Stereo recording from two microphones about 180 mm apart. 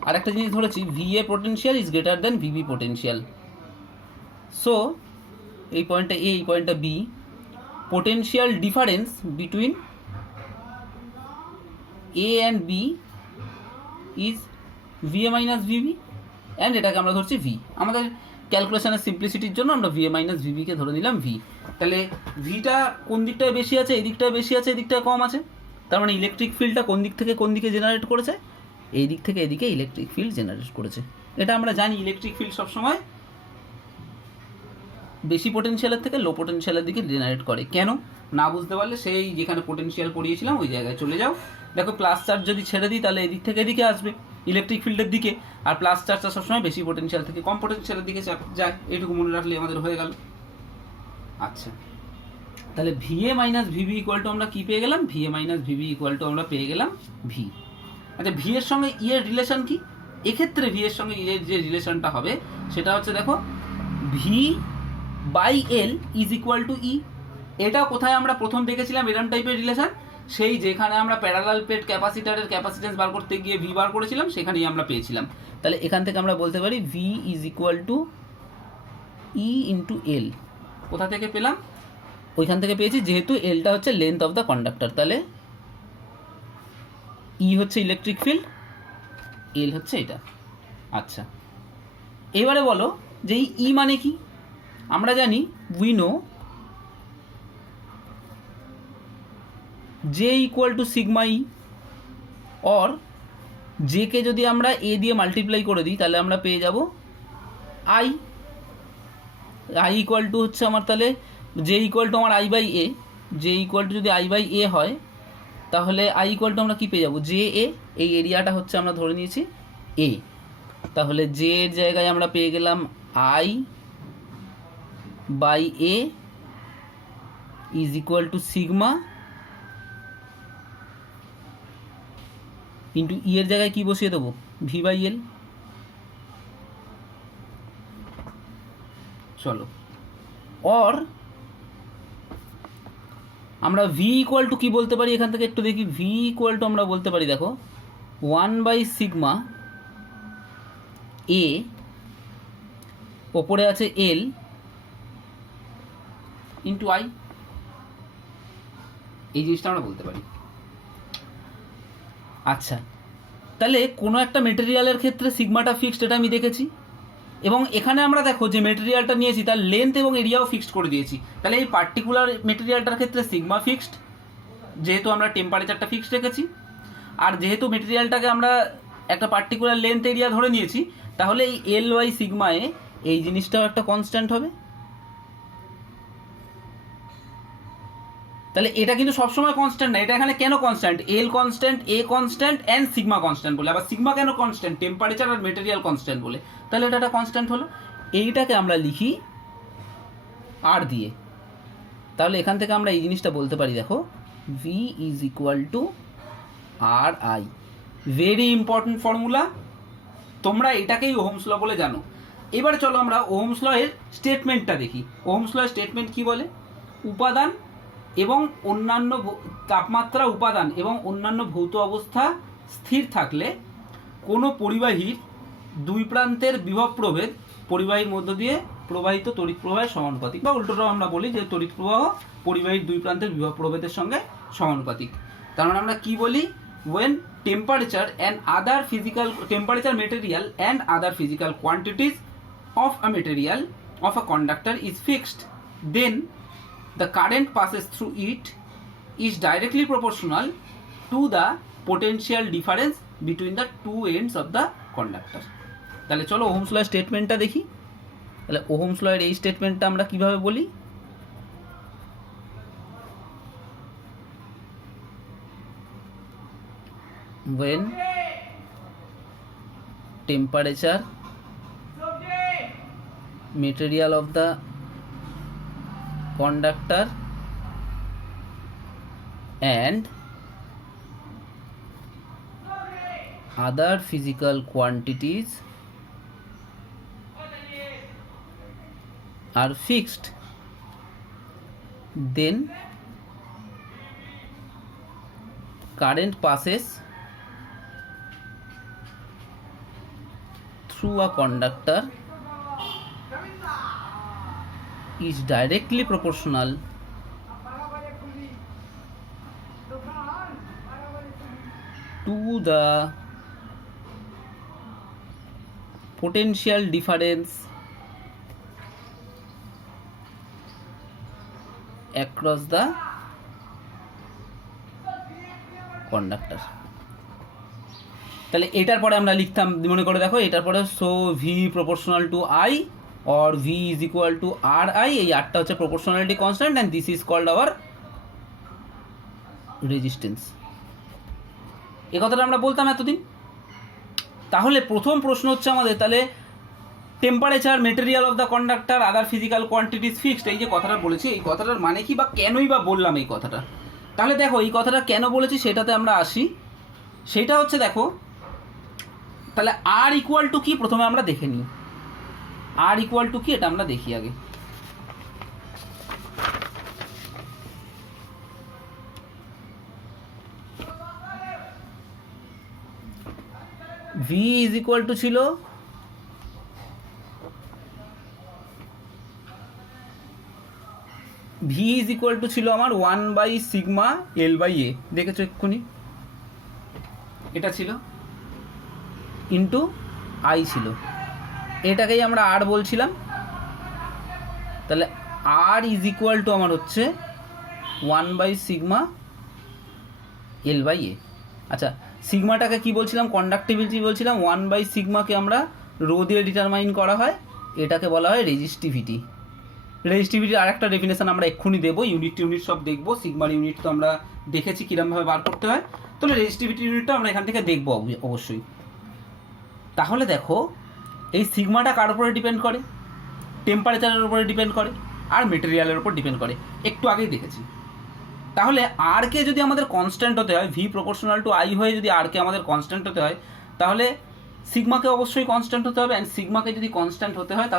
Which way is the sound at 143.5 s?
30° left (ahead or behind).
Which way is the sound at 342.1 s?
35° left (ahead or behind).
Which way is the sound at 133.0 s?
40° left (ahead or behind).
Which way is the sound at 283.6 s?
50° left (ahead or behind).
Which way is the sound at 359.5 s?
30° left (ahead or behind).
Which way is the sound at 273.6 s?
50° left (ahead or behind).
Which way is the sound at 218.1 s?
30° left (ahead or behind).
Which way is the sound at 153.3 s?
35° left (ahead or behind).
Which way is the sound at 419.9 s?
25° left (ahead or behind).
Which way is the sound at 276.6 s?
50° left (ahead or behind).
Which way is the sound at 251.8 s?
30° left (ahead or behind).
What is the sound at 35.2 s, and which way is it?
Speech, 30° left (ahead or behind).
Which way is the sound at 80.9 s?
30° left (ahead or behind).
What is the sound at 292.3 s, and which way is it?
Speech, 45° left (ahead or behind).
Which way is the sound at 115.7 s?
30° left (ahead or behind).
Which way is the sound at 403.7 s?
45° left (ahead or behind).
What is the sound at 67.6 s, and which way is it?
Speech, 25° left (ahead or behind).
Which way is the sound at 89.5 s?
35° left (ahead or behind).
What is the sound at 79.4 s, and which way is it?
Speech, 45° left (ahead or behind).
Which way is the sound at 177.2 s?
30° left (ahead or behind).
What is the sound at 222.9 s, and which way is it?
Speech, 30° left (ahead or behind).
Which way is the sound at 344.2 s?
35° left (ahead or behind).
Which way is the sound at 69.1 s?
25° left (ahead or behind).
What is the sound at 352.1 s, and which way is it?
Speech, 25° left (ahead or behind).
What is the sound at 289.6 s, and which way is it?
Speech, 45° left (ahead or behind).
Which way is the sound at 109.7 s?
40° left (ahead or behind).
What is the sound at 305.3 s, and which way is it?
Speech, 45° left (ahead or behind).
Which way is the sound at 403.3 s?
55° left (ahead or behind).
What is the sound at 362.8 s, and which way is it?
Speech, 35° left (ahead or behind).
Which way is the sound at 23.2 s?
30° left (ahead or behind).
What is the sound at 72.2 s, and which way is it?
Speech, 25° left (ahead or behind).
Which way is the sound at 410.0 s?
50° left (ahead or behind).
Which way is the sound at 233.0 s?
40° left (ahead or behind).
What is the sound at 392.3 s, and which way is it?
Speech, 55° left (ahead or behind).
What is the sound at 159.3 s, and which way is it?
Speech, 25° left (ahead or behind).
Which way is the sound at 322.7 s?
45° left (ahead or behind).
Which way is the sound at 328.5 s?
35° left (ahead or behind).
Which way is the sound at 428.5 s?
30° left (ahead or behind).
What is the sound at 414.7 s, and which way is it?
Speech, 25° left (ahead or behind).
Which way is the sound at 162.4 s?
35° left (ahead or behind).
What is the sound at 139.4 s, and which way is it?
Speech, 25° left (ahead or behind).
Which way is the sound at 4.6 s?
35° left (ahead or behind).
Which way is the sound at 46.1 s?
35° left (ahead or behind).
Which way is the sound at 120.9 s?
35° left (ahead or behind).